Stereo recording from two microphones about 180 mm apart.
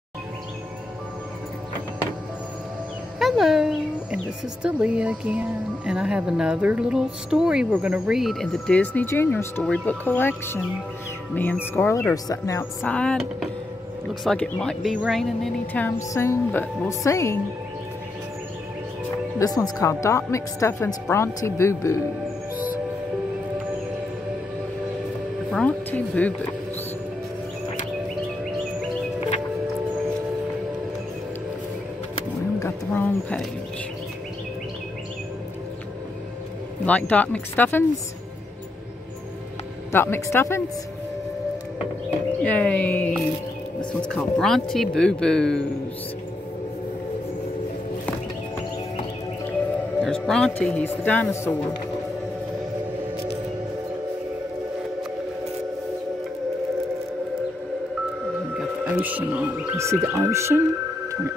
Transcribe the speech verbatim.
Hello, and this is Dalia again, and I have another little story we're going to read in the Disney Junior Storybook Collection. Me and Scarlett are sitting outside. Looks like it might be raining anytime soon, but we'll see. This one's called Doc McStuffin's Bronte Boo Boos. Bronte Boo Boos. Got the wrong page. You like Doc McStuffins? Doc McStuffins? Yay! This one's called Bronte Boo Boos. There's Bronte, he's the dinosaur. We got the ocean on. You see the ocean? Turn it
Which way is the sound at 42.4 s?
5° left (ahead or behind).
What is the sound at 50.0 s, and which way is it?
Speech, 5° left (ahead or behind).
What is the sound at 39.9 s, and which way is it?
Speech, 15° left (ahead or behind).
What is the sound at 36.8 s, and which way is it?
Speech, 10° left (ahead or behind).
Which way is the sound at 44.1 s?
5° left (ahead or behind).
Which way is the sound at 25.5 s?
5° left (ahead or behind).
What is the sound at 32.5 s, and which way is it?
Music, 15° left (ahead or behind).